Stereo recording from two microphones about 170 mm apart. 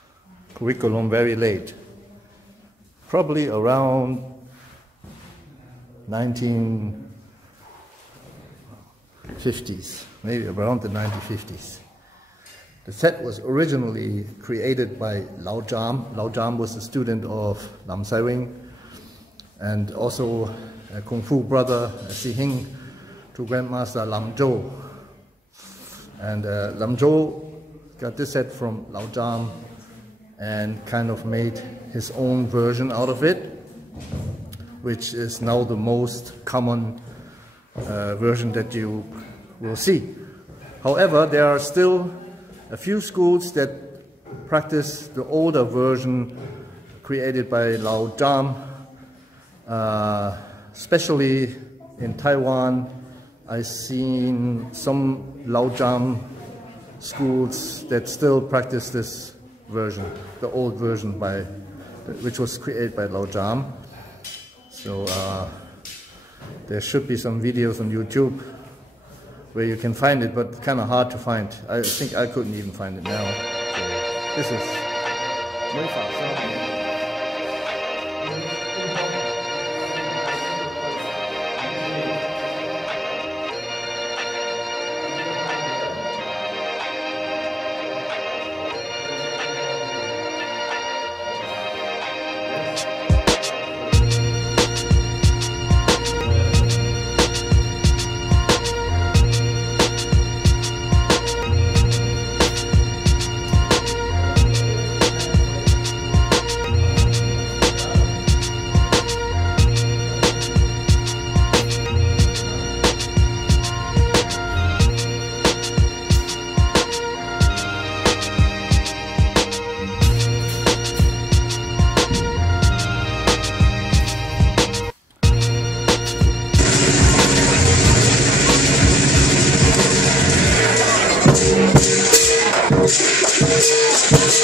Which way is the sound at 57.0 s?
20° right (ahead or behind).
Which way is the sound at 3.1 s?
15° right (ahead or behind).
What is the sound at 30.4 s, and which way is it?
A man's voice, 20° right (ahead or behind).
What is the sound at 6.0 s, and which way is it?
A man's voice, 20° right (ahead or behind).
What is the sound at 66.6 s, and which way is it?
Mantra, 20° right (ahead or behind).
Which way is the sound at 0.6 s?
15° right (ahead or behind).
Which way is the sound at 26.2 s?
20° right (ahead or behind).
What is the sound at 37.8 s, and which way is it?
A man's voice, 15° right (ahead or behind).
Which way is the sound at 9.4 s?
25° right (ahead or behind).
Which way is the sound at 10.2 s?
15° right (ahead or behind).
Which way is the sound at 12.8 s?
20° right (ahead or behind).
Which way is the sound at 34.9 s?
20° right (ahead or behind).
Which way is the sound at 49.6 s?
20° right (ahead or behind).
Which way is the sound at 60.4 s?
20° right (ahead or behind).